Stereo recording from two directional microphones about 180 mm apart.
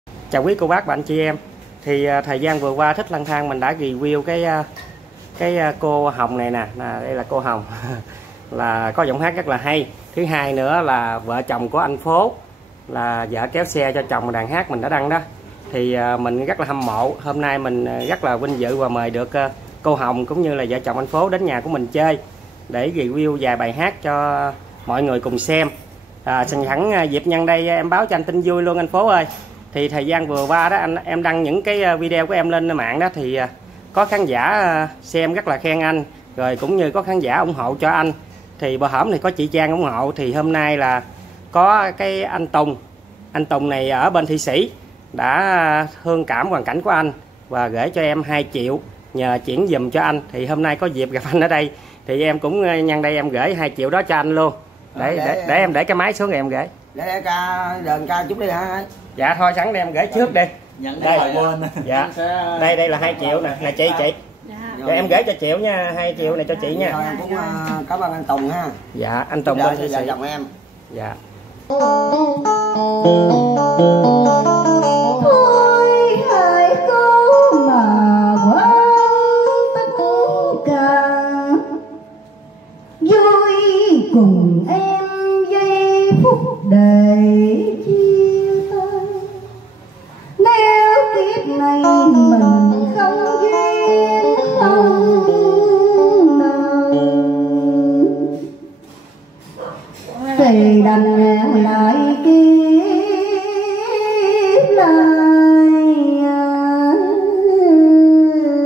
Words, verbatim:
Chào quý cô bác và anh chị em. Thì uh, thời gian vừa qua Thích Lang Thang mình đã review cái uh, cái uh, cô Hồng này nè, là đây là cô Hồng là có giọng hát rất là hay. Thứ hai nữa là vợ chồng của anh Phố, là vợ kéo xe cho chồng đàn hát mình đã đăng đó. Thì uh, mình rất là hâm mộ. Hôm nay mình rất là vinh dự và mời được uh, cô Hồng cũng như là vợ chồng anh Phố đến nhà của mình chơi để review vài bài hát cho mọi người cùng xem. À, sẵn sẵn dịp nhân đây em báo cho anh tin vui luôn anh Phố ơi. Thì thời gian vừa qua đó anh em đăng những cái video của em lên mạng đó, thì có khán giả xem rất là khen anh, rồi cũng như có khán giả ủng hộ cho anh. Thì bữa hổm thì có chị Trang ủng hộ, thì hôm nay là có cái anh Tùng. Anh Tùng này ở bên Thụy Sĩ đã thương cảm hoàn cảnh của anh và gửi cho em hai triệu nhờ chuyển dùm cho anh. Thì hôm nay có dịp gặp anh ở đây thì em cũng nhân đây em gửi hai triệu đó cho anh luôn. Để, để, để, để em để cái máy xuống rồi em gửi. Để, để ca đờn ca chút đi hả? Dạ thôi sẵn đem gửi trước đi. Nhận đây quên. Dạ. Đây đây là hai triệu nè, là chị chị. Dạ. Rồi em gửi cho Triệu nha, hai triệu này cho chị nha. Thôi em cũng uh, cảm ơn anh Tùng ha. Dạ, anh Tùng bên Thụy Sĩ. Chồng em. Dạ. Thôi hãy cố mà quên tất cả, vui cùng em giây phút để chia tay. Nếu kiếp này mình không duyên không nợ, thì đành hẹn lại kiếp này.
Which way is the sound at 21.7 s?
5° right (ahead or behind).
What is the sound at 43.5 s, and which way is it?
Speech, centre (ahead or behind).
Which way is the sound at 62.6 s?
25° left (ahead or behind).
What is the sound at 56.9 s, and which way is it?
Speech, centre (ahead or behind).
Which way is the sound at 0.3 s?
5° right (ahead or behind).